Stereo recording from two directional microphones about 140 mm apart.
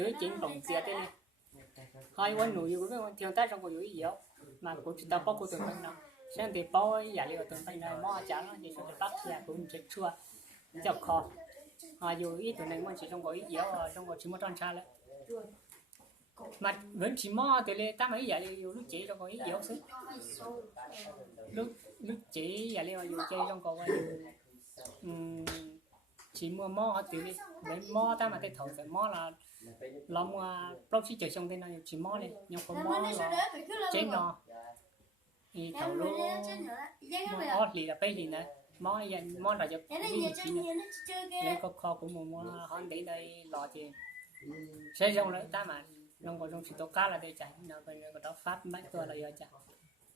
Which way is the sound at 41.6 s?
35° right (ahead or behind).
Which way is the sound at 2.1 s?
35° right (ahead or behind).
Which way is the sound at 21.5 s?
40° right (ahead or behind).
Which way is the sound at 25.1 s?
35° right (ahead or behind).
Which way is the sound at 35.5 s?
35° right (ahead or behind).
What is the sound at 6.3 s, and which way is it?
Speech, 35° right (ahead or behind).